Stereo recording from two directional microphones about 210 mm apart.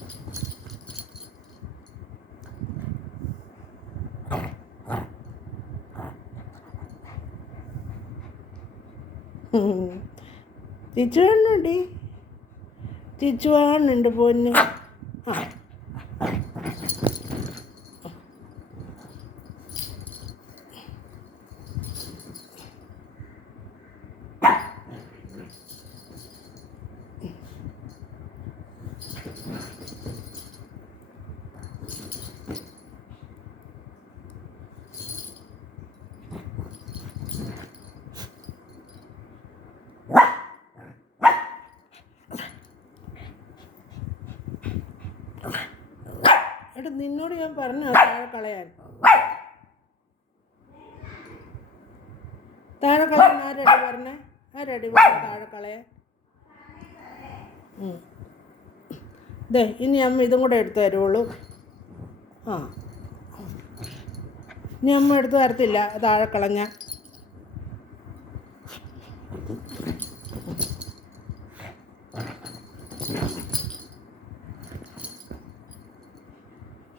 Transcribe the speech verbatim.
തിരിച്ചു വേണോടി, തിരിച്ചു വേണുണ്ട് പൊന്ന്. ആ എടാ നിന്നോട് ഞാൻ പറഞ്ഞു താഴെ കളയാൻ, താഴെ കളയാൻ ആരടി പറഞ്ഞേ? ആരടി പറഞ്ഞ താഴെ കളയാൻ? ദേ ഇനി അമ്മ ഇതും കൂടെ എടുത്തു തരുള്ളൂ. ആ ഇനി അമ്മ എടുത്തു തരത്തില്ല താഴെ കളഞ്ഞ.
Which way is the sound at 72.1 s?
5° left (ahead or behind).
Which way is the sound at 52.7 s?
30° left (ahead or behind).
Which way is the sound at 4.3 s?
5° left (ahead or behind).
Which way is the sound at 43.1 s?
20° left (ahead or behind).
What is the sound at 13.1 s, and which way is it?
Speech, 30° left (ahead or behind).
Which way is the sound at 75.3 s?
50° right (ahead or behind).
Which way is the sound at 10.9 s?
25° left (ahead or behind).